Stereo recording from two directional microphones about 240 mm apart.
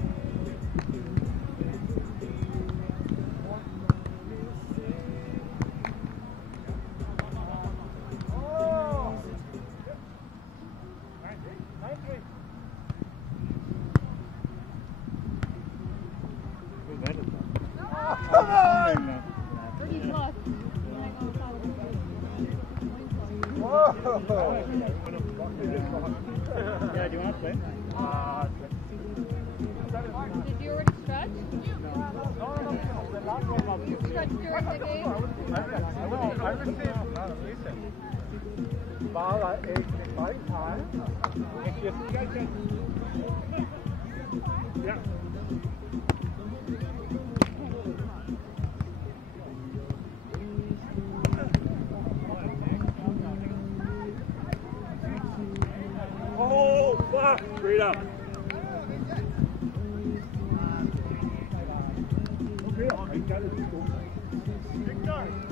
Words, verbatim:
Yeah, do you want to play? Uh, Did you already stretch? No, no, no. The last one was you stretched during the game? No, I received, no, listen. About eight, five times. If you stretch it. Yeah. Straight up. Okay, I got it.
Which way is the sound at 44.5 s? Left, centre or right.
Right.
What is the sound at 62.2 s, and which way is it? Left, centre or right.
Run, centre.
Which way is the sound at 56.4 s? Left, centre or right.
Right.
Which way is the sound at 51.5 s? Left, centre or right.
Right.